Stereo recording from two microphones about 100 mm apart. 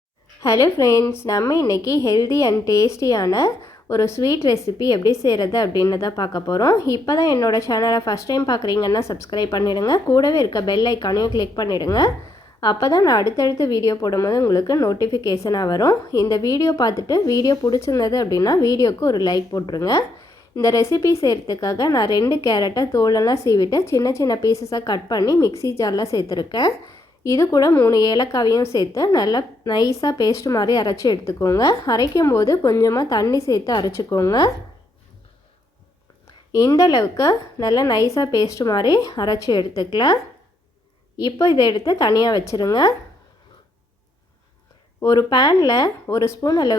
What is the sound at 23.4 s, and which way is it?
A woman's voice, 35° left (ahead or behind).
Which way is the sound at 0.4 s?
30° left (ahead or behind).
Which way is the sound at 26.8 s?
30° left (ahead or behind).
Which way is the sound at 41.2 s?
40° left (ahead or behind).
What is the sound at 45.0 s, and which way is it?
A woman's voice, 40° left (ahead or behind).